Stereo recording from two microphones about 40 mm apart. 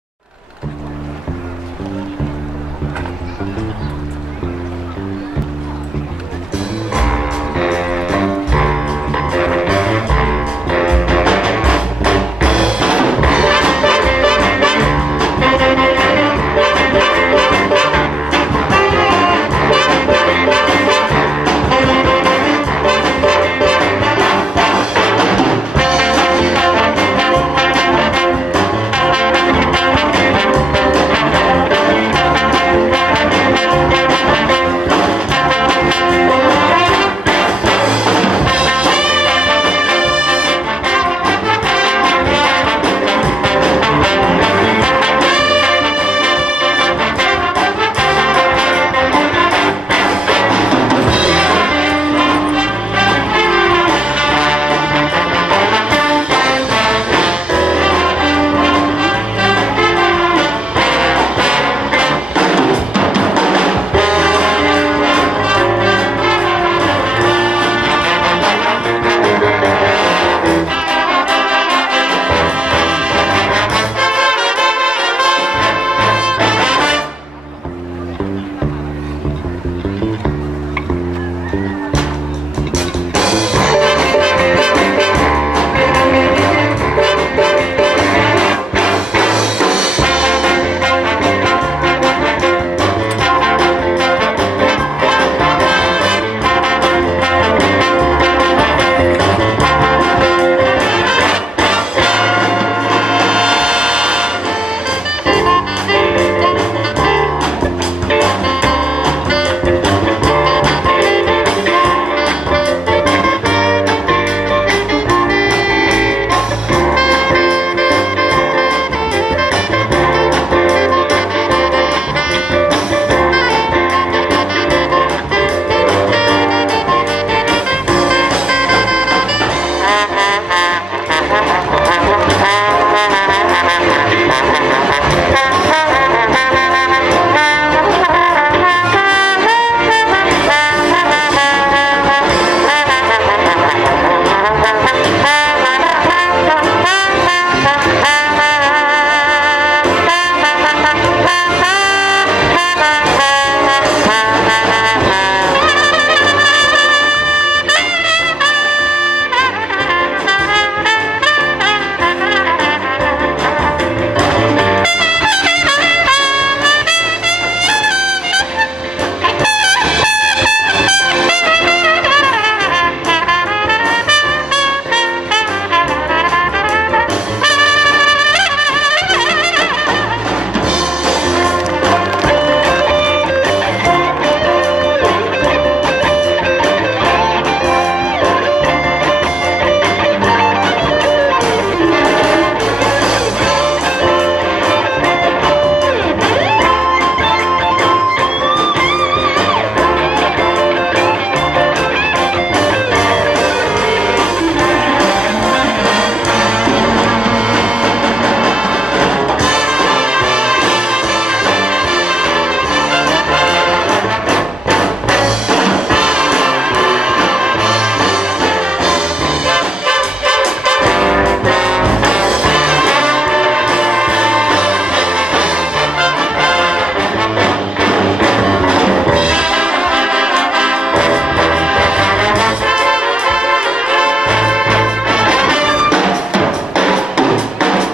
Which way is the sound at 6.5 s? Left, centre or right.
Right.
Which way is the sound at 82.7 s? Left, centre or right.
Right.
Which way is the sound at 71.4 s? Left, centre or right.
Right.